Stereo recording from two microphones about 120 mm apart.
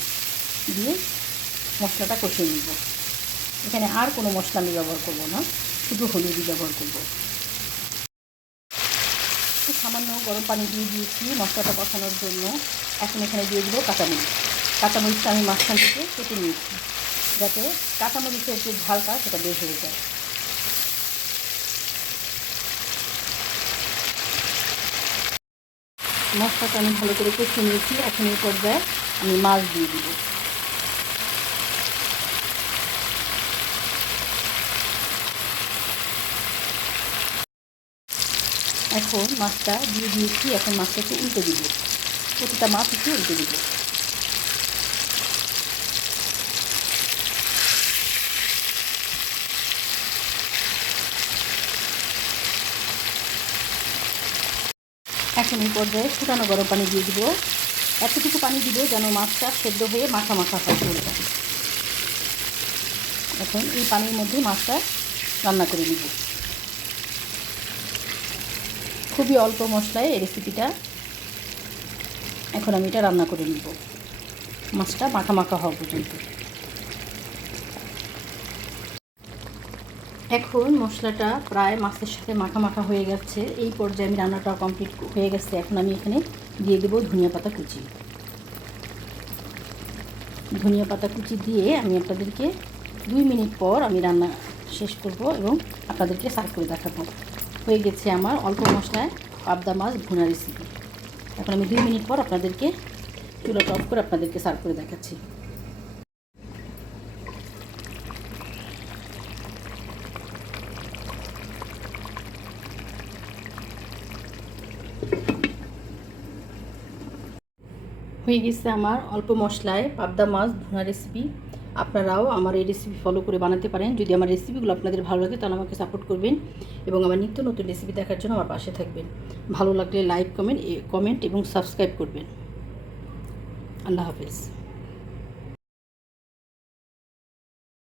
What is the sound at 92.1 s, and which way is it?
A woman's voice, 10° left (ahead or behind).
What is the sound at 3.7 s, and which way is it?
Frying, 5° right (ahead or behind).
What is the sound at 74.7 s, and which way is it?
Speech, centre (ahead or behind).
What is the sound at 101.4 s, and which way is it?
Speech, 5° left (ahead or behind).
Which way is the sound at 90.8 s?
10° left (ahead or behind).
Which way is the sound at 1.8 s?
10° right (ahead or behind).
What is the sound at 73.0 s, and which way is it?
Speech, 15° right (ahead or behind).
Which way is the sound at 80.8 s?
Centre (ahead or behind).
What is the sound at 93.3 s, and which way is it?
A woman's voice, 5° left (ahead or behind).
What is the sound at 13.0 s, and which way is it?
Frying, 5° left (ahead or behind).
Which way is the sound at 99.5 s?
5° left (ahead or behind).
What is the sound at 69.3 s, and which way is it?
Speech, 5° right (ahead or behind).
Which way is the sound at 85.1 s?
15° left (ahead or behind).